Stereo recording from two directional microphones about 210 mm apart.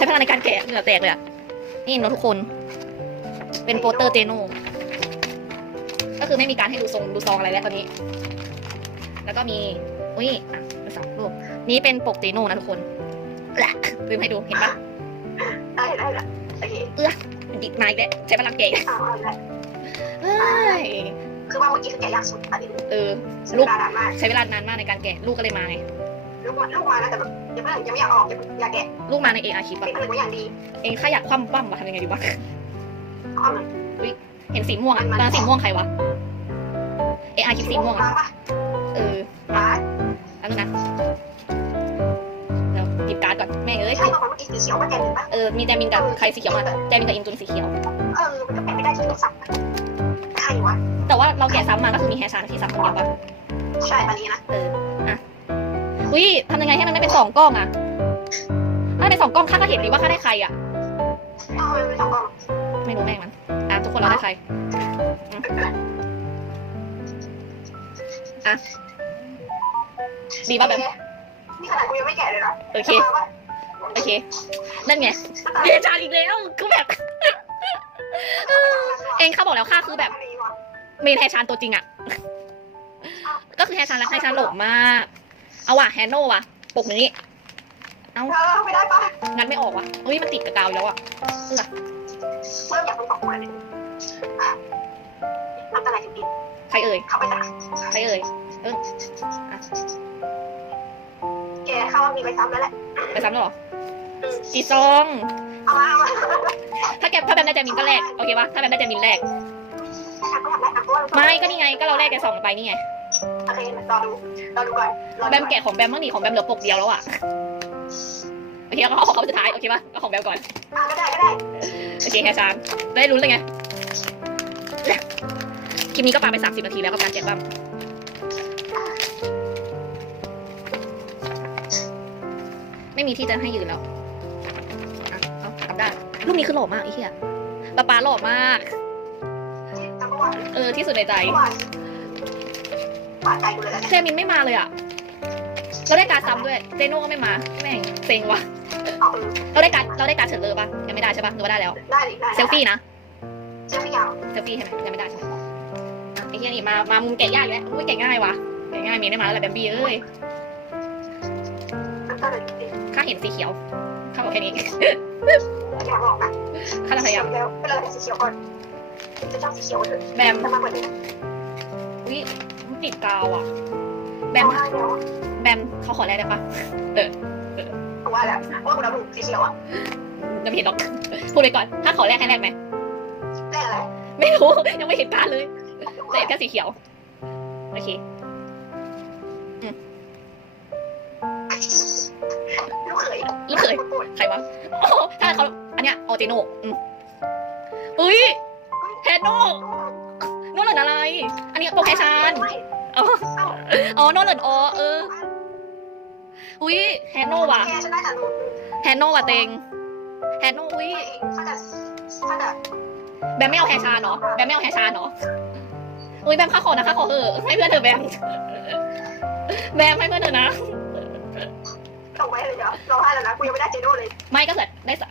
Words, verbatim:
ใช้พลังในการแกะเหงื่อแตกเลยอ่ะนี่เนาะทุกคนเป็นโปสเตอร์เจโน่ก็คือไม่มีการให้ดูทรงดูซองอะไรแล้วตอนนี้แล้วก็มีอุ้ยอ่ะเป็นสองรูปนี้เป็นปกเจโน่นะทุกคนแหละลืมให้ดูเห็นปะได้ได้ละโอเคเอื้อดิบมาอีกแล้วใช้พลังแกะอ๋อได้เฮ้ยคือว่าเมื่อกี้คือแกะยากสุดอันนี้เออลูกใช้เวลานานมากในการแกะลูกก็เลยมาไงลูกมาลูกมาแล้วแต่แบบยังไม่ยังไม่อยากออกอยากแกะลูกมาในเออาร์คลิปอะเป็นอย่างดีเองข้าอยากคว่ำปั้มวะทำยังไงดีวะคว่ำเลยอุ้ยเห็นสีม่วงอะตอนสีม่วงใครวะเออาร์คลิปสีม่วงอะเออมาแล้วนะเดี๋ยวหยิบการ์ดก่อนแม่เอ้ยใช่ป่ะเมื่อกี้สีเขียวว่าแจมินปะเออมีแจมินกับใครสีเขียวมาแจมินกับอิงจุนสีเขียวเออมันก็เป็นไม่ได้ที่ต้องสับใครวะแต่ว่าเราแกะซ้ำมาก็คือมีแฮชานที่สับคนเดียวป่ะใช่ตอนนี้นะเอออ่ะอุ้ยทำยังไงให้มันไม่เป็นสองกล้องอะถ้าเป็นสองกล้องข้าก็เห็นดีว่าข้าได้ใครอะอ๋อเป็นสองกล้องไม่รู้แม่มันอ่ะทุกคนเราได้ใครอ่ะดีป่ะแบบนี่ขนาดกูยังไม่แกะเลยนะโอเคโอเคนั่นไงเดชาอีกแล้วคือแบบเองเขาบอกแล้วข้าคือแบบเมนแฮชานตัวจริงอะก็คือแฮชานและแฮชานหลบมากเอาว่ะแฮนโน่ว่ะปกนี้เอาไม่ได้ปะงั้นไม่ออกว่ะเฮ้ยมันติดกับกาวแล้วอ่ะเออเริ่มอยากเป็นสองคนเลยอันตรายจริงๆใครเอ่ยเข้าไปจ้ะใครเอ่ยเออแกเข้าว่ามีไปซ้ำแล้วแหละไปซ้ำแล้วหรอจีซองเอามาเอามาถ้าแกถ้าแบบได้แจมินก็แรกโอเคปะถ้าแบบได้แจมินแรกไม่ก็นี่ไงก็เราแรกแกสองไปนี่ไงโอเครอดูรอดูก่อนแบมแกะของแบมเมื่อนี่ของแบมเหลือปกเดียวแล้วอ่ะโอเคเราเอาของเขาสุดท้ายโอเคป่ะเอาของแบมก่อนก็ได้ก็ได้โอเคแฮชานได้ลุ้นเลยไงคลิปนี้ก็ปาไปสามสิบนาทีแล้วกับการแกะบ้างไม่มีที่จะให้ยืนแล้วเอาทำได้ลูกนี้คือหล่อมากไอ้เหี้ยป๊าป๊าหล่อมากเออที่สุดในใจเจมินไม่มาเลยอ่ะเราได้การซ้ำด้วยเจโน่ก็ไม่มาแม่งเซ็งว่ะเราได้การเราได้การเฉินเลอป่ะยังไม่ได้ใช่ป่ะหรือว่าได้แล้วเซลฟี่นะเซลฟี่ยังเซลฟี่ใช่ไหมยังไม่ได้ใช่ไหมไอ้เหี้ยนี่มามามุมแกะยากแล้วอุ้ยแกะง่ายวะแกะง่ายมีได้มาแล้วแหละแบมบี้เอ้ยข้าเห็นสีเขียวข้าบอกแค่นี้อยากบอกนะข้าจะพยายามแล้วเป็นอะไรสีเขียวก่อนจะชอบสีเขียวเลยแบมจะมาเหมือนกันอุ้ยติดกาวอ่ะแบมแบมเขาขอแลกได้ปะเออว่าแล้วว่าคุณเอาถูกสีเขียวอ่ะจะไม่เห็นหรอกพูดไปก่อนถ้าขอแลกให้แลกไหมแลกอะไรไม่รู้ยังไม่เห็นการเลยแต่แค่สีเขียวโอเคลูกเขยลูกเขยใครวะถ้าเขาอันเนี้ยออเจโน่อุ้ยแฮนโน่โน่เหลืออะไรอันนี้โปรแคชานอ๋ออ๋อโน่เหลืออ๋อเอออุ้ยแฮนโน่ว่ะแฮนโน่ว่ะเต็งแฮนโน่อุ้ยแบมไม่เอาแฮชานเนาะแบมไม่เอาแฮชานเนาะอุ้ยแบมข้าขอนะข้าขอเถอะให้เพื่อนเถอะแบมแบมให้เพื่อนเถอะนะส่งไว้เลยเดี๋ยวรอให้แล้วนะกูยังไม่ได้เจโน่เลยไม่ก็เกิดได้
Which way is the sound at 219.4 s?
35° right (ahead or behind).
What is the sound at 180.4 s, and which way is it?
Speech, 35° right (ahead or behind).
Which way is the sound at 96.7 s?
35° right (ahead or behind).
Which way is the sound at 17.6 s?
45° right (ahead or behind).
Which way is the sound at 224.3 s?
35° right (ahead or behind).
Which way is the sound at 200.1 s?
40° right (ahead or behind).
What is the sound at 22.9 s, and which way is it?
Music, 35° right (ahead or behind).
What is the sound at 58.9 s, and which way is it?
Speech, 25° right (ahead or behind).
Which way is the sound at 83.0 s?
25° right (ahead or behind).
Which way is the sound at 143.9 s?
40° right (ahead or behind).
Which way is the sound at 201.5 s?
40° right (ahead or behind).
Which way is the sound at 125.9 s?
45° right (ahead or behind).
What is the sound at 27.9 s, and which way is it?
Speech, 25° left (ahead or behind).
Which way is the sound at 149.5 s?
35° right (ahead or behind).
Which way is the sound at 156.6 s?
40° right (ahead or behind).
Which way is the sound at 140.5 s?
40° right (ahead or behind).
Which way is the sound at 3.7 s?
25° right (ahead or behind).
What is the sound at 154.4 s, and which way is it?
Speech, 40° right (ahead or behind).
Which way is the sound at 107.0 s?
30° right (ahead or behind).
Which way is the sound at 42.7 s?
35° right (ahead or behind).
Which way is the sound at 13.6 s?
35° right (ahead or behind).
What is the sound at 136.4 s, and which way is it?
Speech, 40° right (ahead or behind).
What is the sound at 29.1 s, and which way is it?
A woman's voice, 45° right (ahead or behind).